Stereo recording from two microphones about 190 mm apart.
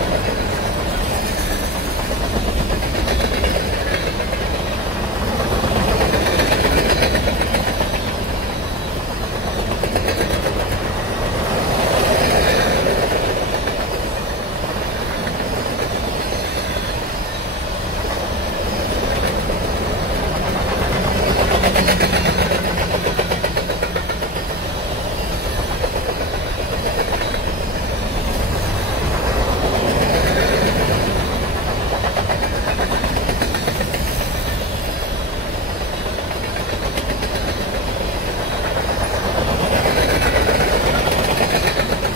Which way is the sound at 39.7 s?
55° right (ahead or behind).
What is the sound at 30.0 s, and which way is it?
Vehicle, 55° right (ahead or behind).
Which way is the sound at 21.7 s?
55° right (ahead or behind).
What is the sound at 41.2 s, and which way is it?
Vehicle, 60° right (ahead or behind).